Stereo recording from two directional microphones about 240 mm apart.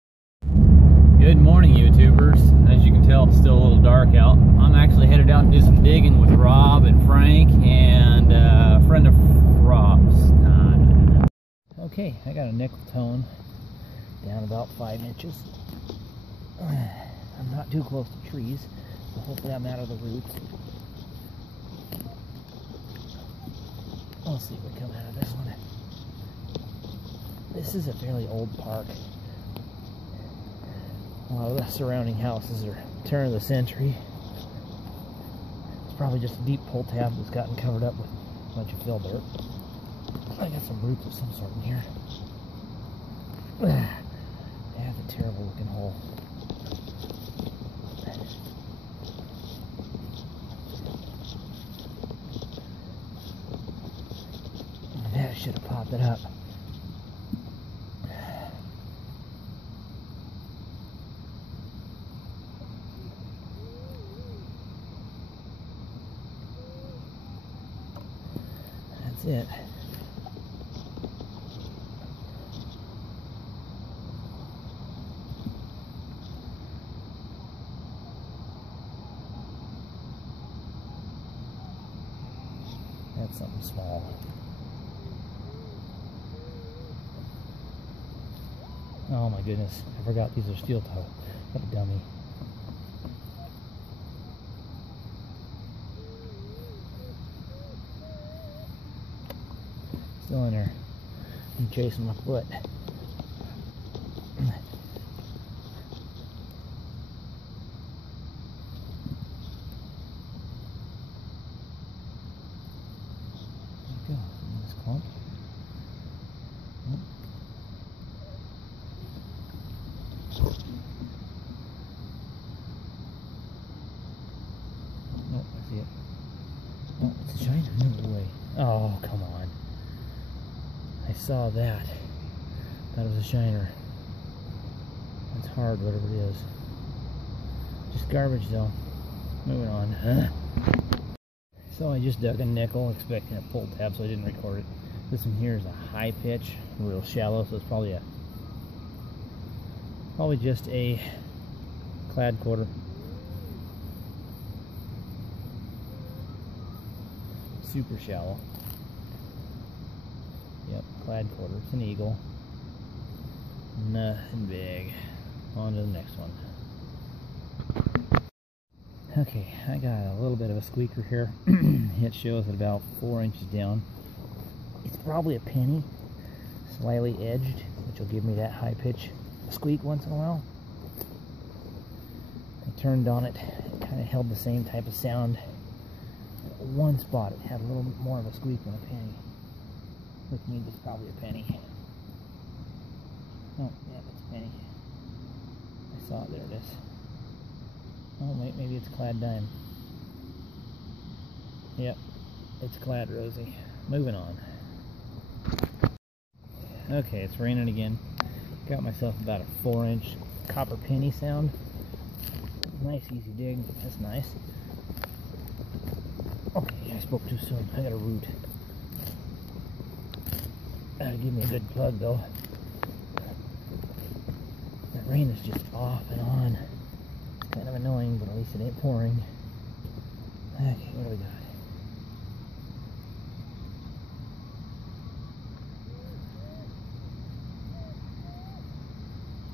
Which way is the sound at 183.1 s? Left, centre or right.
Centre.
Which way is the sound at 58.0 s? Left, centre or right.
Centre.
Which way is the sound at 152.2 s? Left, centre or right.
Left.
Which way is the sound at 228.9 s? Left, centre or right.
Left.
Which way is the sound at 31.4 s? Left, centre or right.
Centre.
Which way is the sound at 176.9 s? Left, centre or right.
Centre.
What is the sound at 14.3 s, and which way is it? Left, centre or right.
Speech, centre.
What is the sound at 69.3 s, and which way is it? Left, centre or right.
Speech, centre.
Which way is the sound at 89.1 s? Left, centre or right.
Left.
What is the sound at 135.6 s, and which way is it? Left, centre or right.
Speech, left.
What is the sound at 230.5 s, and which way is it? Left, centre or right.
Speech, left.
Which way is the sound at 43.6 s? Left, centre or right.
Centre.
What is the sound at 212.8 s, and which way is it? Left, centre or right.
Speech, left.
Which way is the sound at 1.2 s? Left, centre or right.
Centre.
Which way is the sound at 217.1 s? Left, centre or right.
Left.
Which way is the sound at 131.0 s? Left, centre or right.
Left.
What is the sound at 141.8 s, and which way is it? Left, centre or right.
Speech, left.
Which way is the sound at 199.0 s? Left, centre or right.
Left.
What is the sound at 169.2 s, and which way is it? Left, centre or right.
Speech, left.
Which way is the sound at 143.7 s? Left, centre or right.
Left.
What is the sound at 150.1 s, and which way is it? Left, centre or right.
Speech, left.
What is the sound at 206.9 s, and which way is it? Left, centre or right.
Speech, left.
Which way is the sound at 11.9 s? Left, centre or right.
Left.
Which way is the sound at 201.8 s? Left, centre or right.
Left.